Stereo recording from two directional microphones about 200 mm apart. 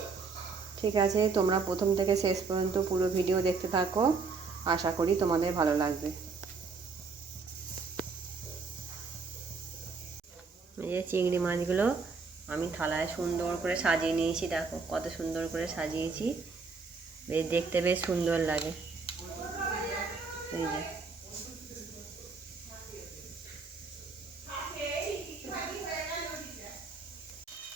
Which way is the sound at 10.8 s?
10° right (ahead or behind).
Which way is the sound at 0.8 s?
20° right (ahead or behind).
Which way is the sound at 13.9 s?
5° right (ahead or behind).